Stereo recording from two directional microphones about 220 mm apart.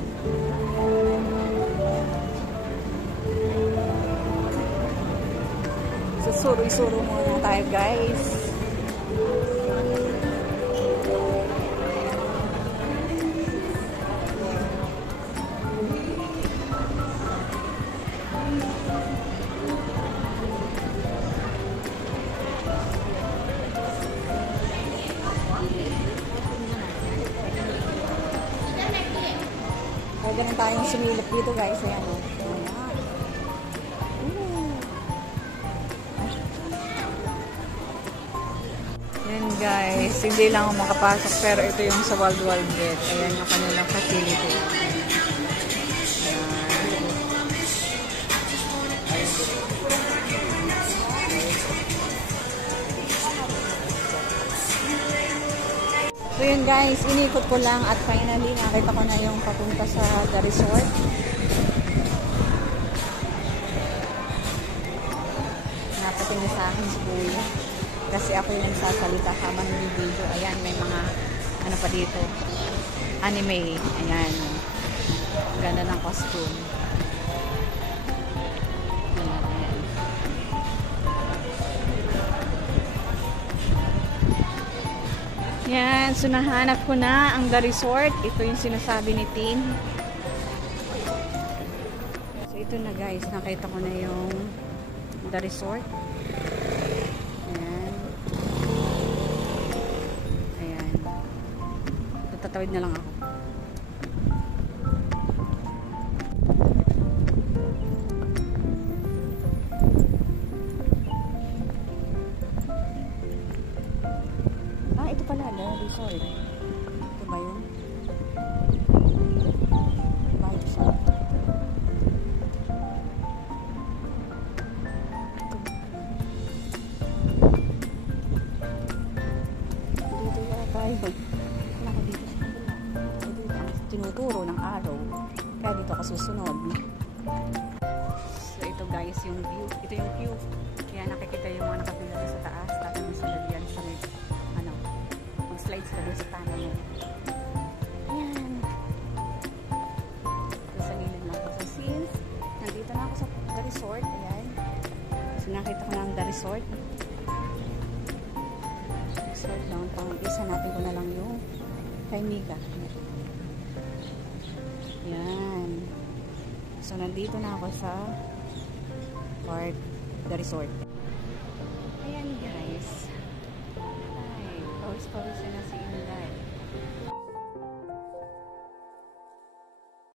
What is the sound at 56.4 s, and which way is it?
Music, 15° right (ahead or behind).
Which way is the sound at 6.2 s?
10° right (ahead or behind).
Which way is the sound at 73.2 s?
Centre (ahead or behind).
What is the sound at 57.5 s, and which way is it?
A woman's voice, 15° right (ahead or behind).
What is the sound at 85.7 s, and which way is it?
A woman's voice, 5° right (ahead or behind).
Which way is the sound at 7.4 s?
10° right (ahead or behind).